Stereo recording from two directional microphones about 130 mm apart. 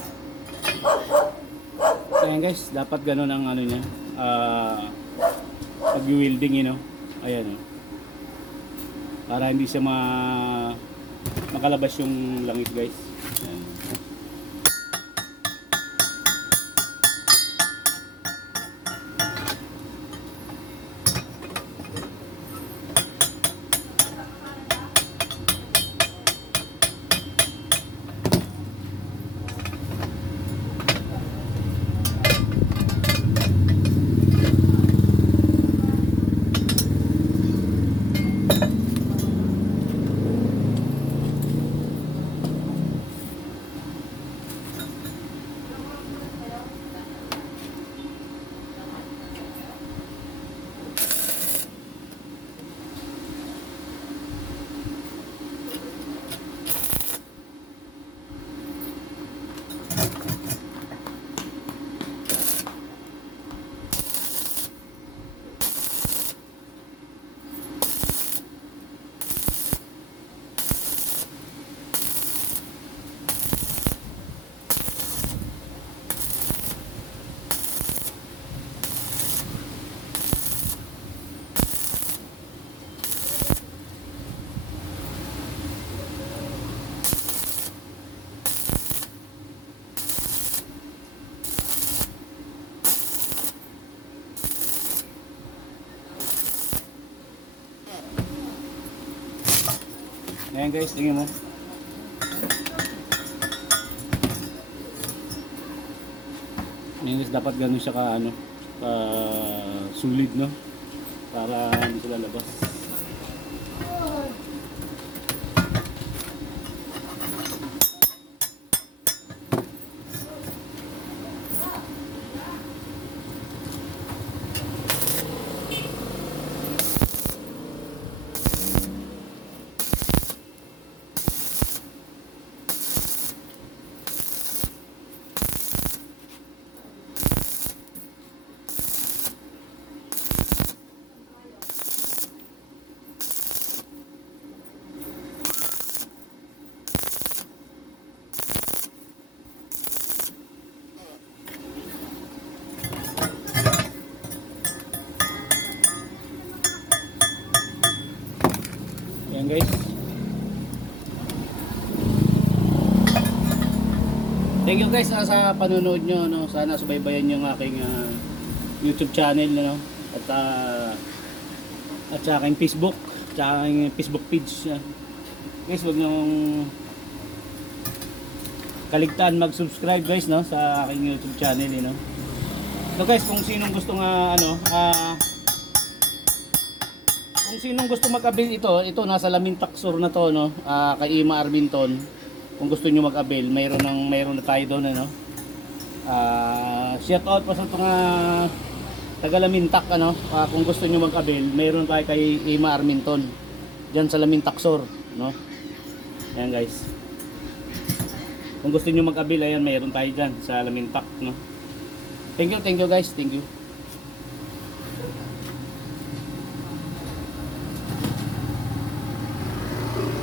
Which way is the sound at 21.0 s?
25° right (ahead or behind).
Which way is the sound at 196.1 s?
55° right (ahead or behind).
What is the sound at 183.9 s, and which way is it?
Speech, 55° right (ahead or behind).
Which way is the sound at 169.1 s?
50° right (ahead or behind).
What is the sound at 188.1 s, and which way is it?
Speech, 50° right (ahead or behind).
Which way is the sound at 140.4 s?
25° right (ahead or behind).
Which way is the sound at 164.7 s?
55° right (ahead or behind).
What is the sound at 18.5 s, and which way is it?
Music, 20° right (ahead or behind).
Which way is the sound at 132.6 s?
25° right (ahead or behind).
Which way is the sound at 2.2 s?
45° right (ahead or behind).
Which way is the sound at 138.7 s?
25° right (ahead or behind).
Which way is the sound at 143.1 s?
25° right (ahead or behind).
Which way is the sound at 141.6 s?
25° right (ahead or behind).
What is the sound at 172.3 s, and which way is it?
Speech, 60° right (ahead or behind).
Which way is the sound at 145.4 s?
25° right (ahead or behind).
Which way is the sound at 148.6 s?
25° right (ahead or behind).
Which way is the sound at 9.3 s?
60° right (ahead or behind).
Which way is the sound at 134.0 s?
25° right (ahead or behind).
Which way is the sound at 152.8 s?
20° right (ahead or behind).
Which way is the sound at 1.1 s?
40° left (ahead or behind).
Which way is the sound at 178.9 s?
45° right (ahead or behind).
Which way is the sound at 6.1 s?
55° right (ahead or behind).